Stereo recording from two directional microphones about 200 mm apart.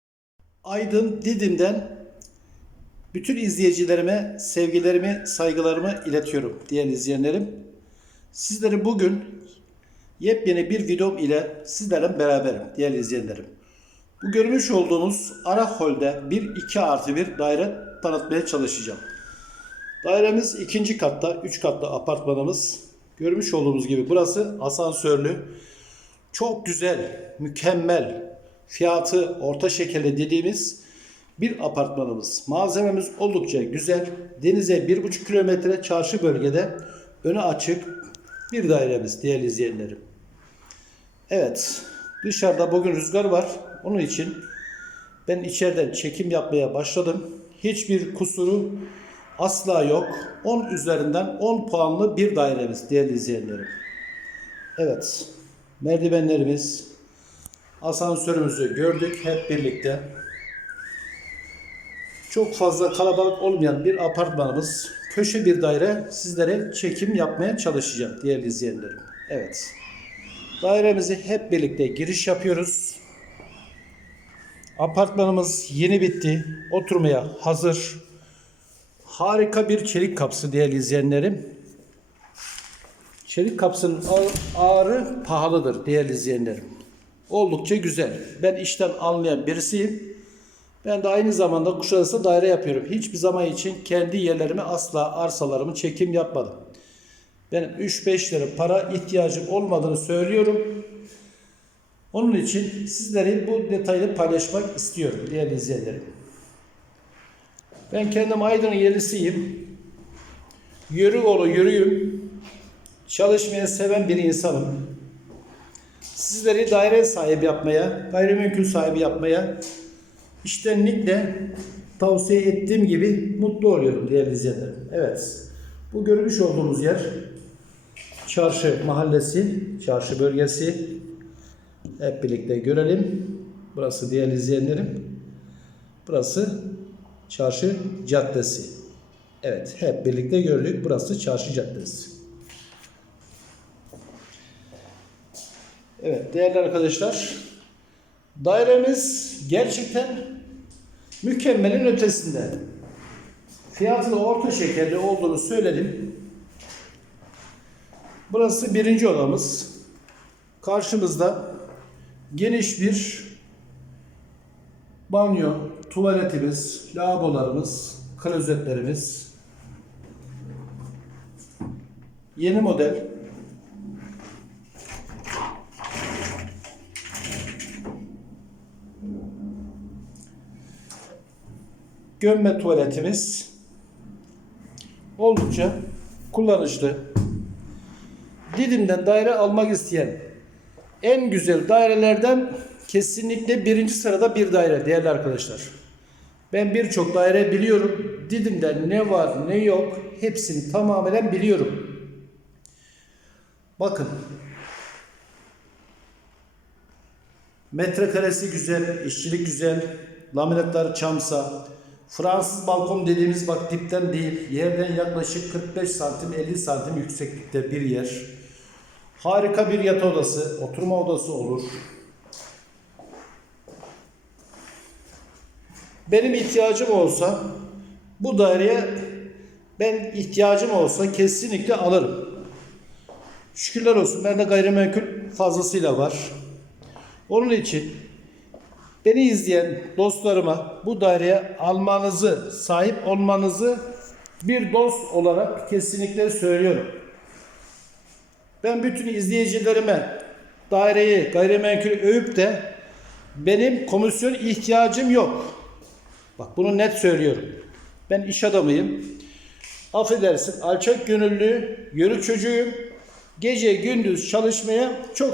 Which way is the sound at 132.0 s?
5° right (ahead or behind).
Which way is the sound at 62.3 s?
Centre (ahead or behind).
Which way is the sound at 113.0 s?
Centre (ahead or behind).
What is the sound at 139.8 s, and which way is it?
Speech, 5° right (ahead or behind).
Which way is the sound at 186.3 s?
Centre (ahead or behind).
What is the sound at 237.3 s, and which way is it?
A man's voice, 5° right (ahead or behind).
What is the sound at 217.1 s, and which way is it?
A man's voice, centre (ahead or behind).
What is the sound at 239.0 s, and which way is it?
A man's voice, centre (ahead or behind).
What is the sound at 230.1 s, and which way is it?
A man's voice, 30° left (ahead or behind).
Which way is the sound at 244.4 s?
15° right (ahead or behind).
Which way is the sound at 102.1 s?
Centre (ahead or behind).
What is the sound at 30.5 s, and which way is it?
Speech, 20° right (ahead or behind).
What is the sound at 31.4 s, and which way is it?
A man's voice, 5° right (ahead or behind).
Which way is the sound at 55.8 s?
5° right (ahead or behind).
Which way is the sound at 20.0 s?
5° right (ahead or behind).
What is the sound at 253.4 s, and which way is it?
A man's voice, centre (ahead or behind).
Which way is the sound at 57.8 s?
5° left (ahead or behind).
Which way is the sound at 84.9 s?
10° right (ahead or behind).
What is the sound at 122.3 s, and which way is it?
Speech, 10° left (ahead or behind).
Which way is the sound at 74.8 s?
Centre (ahead or behind).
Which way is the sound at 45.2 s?
Centre (ahead or behind).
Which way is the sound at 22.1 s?
5° right (ahead or behind).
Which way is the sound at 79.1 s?
5° left (ahead or behind).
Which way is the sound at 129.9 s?
10° right (ahead or behind).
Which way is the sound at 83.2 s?
20° right (ahead or behind).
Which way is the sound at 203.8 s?
Centre (ahead or behind).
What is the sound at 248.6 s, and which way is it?
A man's voice, 5° right (ahead or behind).